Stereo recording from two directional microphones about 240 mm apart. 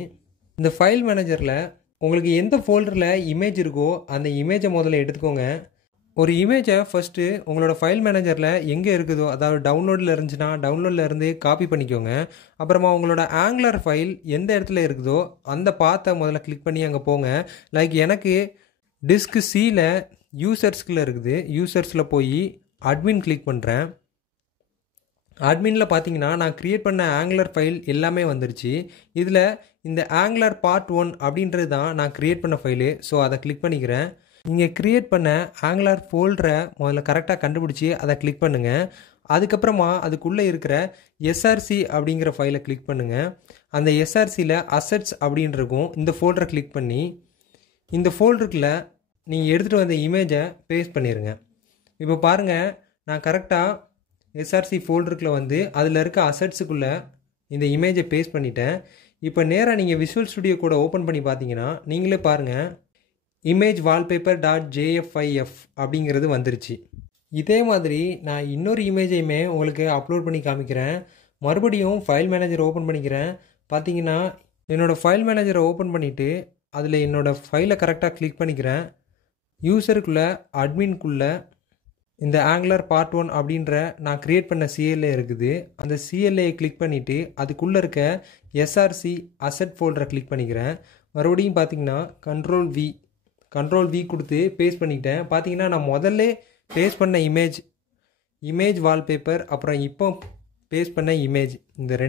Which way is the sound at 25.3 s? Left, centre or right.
Left.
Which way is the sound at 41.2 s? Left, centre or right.
Left.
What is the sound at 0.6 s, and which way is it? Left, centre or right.
Speech, left.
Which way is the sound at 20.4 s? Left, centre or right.
Left.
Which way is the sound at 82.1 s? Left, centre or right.
Left.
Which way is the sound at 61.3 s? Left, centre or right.
Left.